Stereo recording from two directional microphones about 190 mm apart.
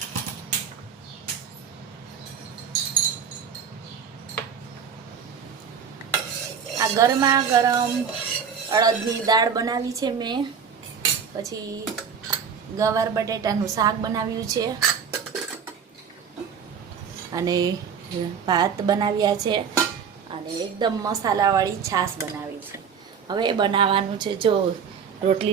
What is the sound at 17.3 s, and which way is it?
A woman's voice, 20° right (ahead or behind).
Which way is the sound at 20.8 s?
20° right (ahead or behind).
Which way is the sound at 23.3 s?
25° right (ahead or behind).